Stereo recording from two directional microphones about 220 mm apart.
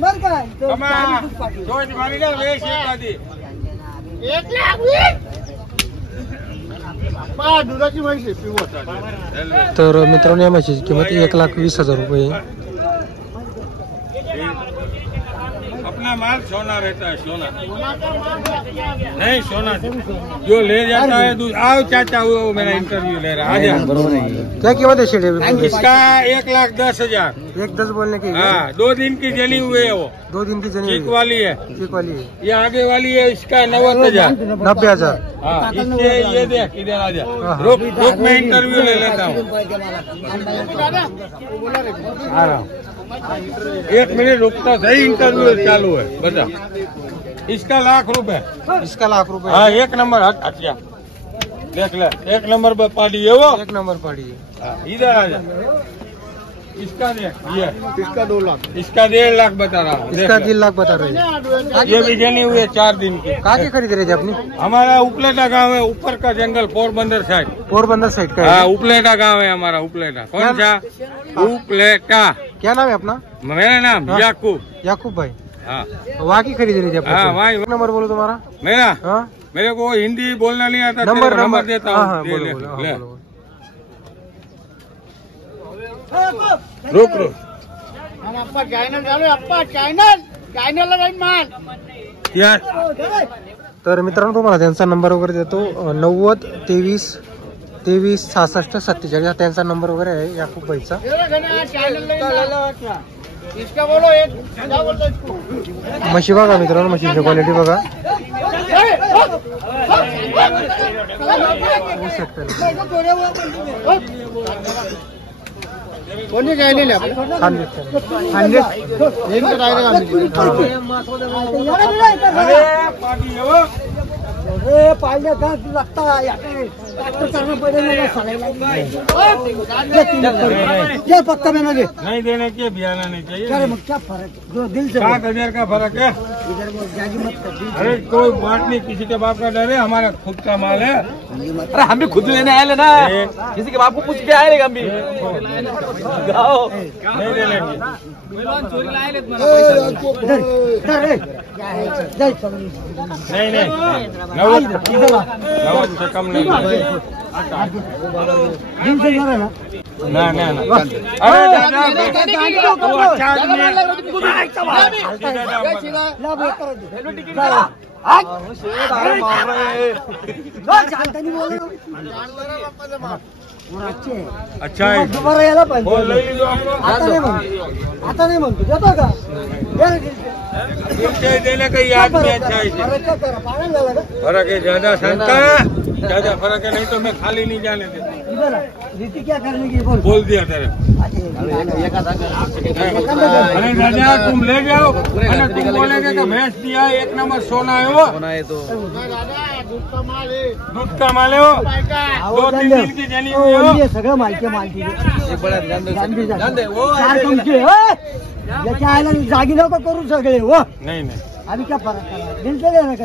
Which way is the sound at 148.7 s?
35° right (ahead or behind).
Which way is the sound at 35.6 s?
45° left (ahead or behind).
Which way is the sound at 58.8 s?
45° left (ahead or behind).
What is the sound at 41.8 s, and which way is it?
Speech, 45° left (ahead or behind).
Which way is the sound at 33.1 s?
40° left (ahead or behind).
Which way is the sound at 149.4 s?
45° left (ahead or behind).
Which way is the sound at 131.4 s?
Centre (ahead or behind).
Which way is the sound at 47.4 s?
45° left (ahead or behind).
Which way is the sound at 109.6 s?
40° left (ahead or behind).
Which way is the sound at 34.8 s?
10° left (ahead or behind).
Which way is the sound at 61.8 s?
10° left (ahead or behind).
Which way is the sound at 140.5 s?
40° left (ahead or behind).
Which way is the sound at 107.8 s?
45° left (ahead or behind).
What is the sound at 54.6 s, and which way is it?
A man's voice, 45° left (ahead or behind).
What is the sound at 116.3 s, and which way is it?
Speech, 45° left (ahead or behind).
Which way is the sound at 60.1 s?
5° left (ahead or behind).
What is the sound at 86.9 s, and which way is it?
Speech, 45° left (ahead or behind).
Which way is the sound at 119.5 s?
Centre (ahead or behind).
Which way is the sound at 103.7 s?
45° left (ahead or behind).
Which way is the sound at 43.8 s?
40° left (ahead or behind).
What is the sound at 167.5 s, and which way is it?
A man's voice, centre (ahead or behind).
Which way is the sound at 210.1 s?
Centre (ahead or behind).